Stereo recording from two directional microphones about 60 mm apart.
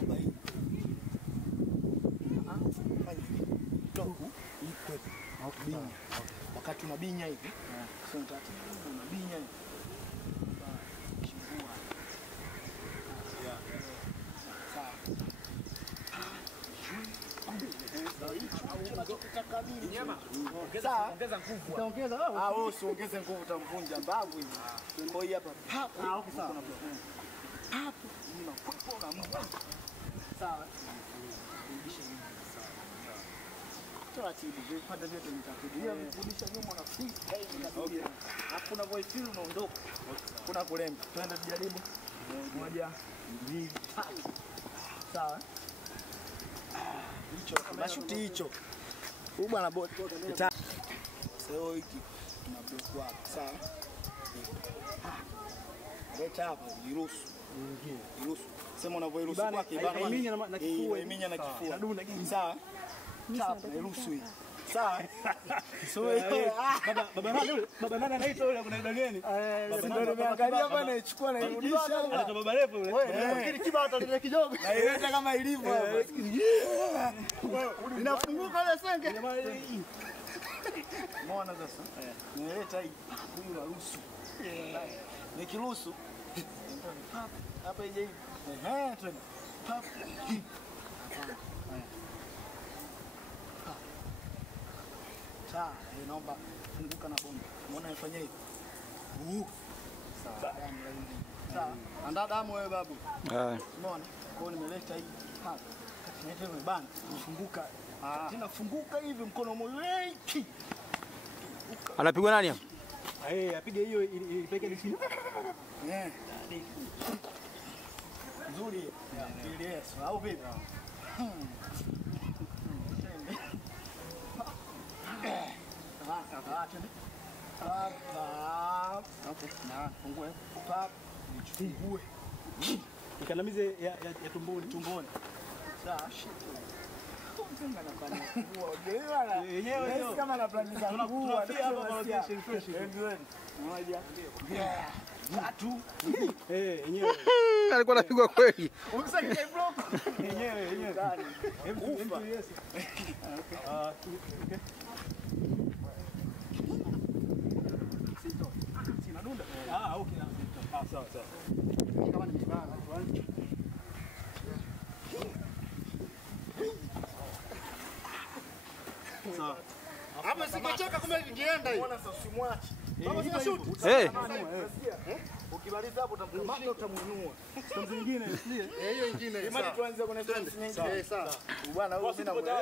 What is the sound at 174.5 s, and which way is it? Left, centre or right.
Speech, right.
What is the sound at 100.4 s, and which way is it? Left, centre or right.
Speech, left.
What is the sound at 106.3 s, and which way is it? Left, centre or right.
Speech, centre.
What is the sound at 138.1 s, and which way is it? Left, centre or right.
Speech, right.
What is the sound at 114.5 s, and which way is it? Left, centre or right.
Speech, left.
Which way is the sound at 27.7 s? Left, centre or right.
Centre.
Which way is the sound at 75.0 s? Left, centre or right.
Centre.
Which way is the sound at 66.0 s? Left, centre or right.
Centre.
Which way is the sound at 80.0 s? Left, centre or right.
Centre.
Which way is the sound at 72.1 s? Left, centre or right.
Centre.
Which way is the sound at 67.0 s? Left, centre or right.
Right.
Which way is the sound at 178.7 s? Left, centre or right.
Right.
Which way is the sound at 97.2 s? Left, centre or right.
Centre.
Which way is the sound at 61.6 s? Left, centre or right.
Right.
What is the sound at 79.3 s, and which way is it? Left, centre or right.
A man's voice, left.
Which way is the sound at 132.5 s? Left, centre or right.
Centre.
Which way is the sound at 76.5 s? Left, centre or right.
Centre.